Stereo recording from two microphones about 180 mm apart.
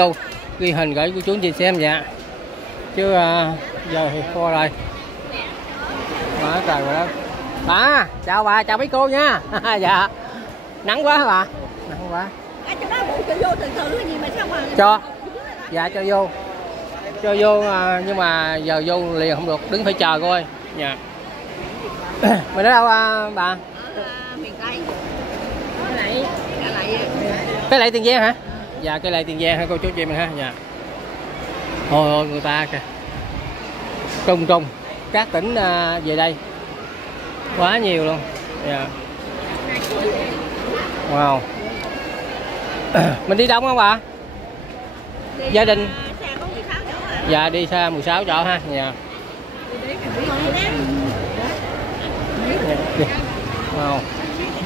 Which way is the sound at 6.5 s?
20° left (ahead or behind).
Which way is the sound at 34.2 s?
20° left (ahead or behind).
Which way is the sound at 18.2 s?
5° left (ahead or behind).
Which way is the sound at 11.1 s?
20° left (ahead or behind).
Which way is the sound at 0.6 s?
20° left (ahead or behind).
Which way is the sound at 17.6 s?
15° left (ahead or behind).